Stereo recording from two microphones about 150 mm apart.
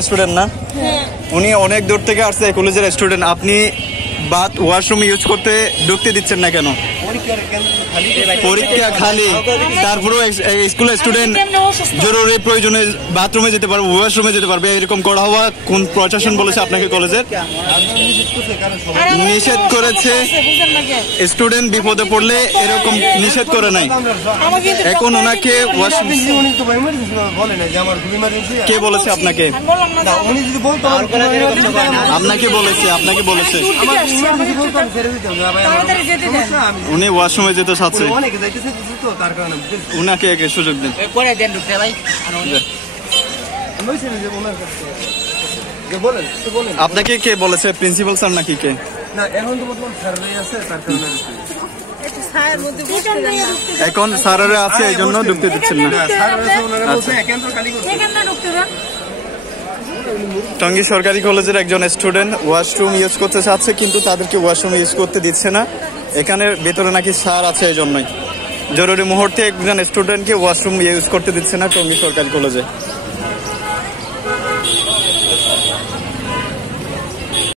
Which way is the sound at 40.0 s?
45° left (ahead or behind).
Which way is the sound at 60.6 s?
15° right (ahead or behind).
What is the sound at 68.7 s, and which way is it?
A man's voice, 10° right (ahead or behind).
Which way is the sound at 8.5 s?
45° left (ahead or behind).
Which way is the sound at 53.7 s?
15° right (ahead or behind).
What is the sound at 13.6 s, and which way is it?
A man's voice, 30° left (ahead or behind).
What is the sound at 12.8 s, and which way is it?
A man's voice, 55° left (ahead or behind).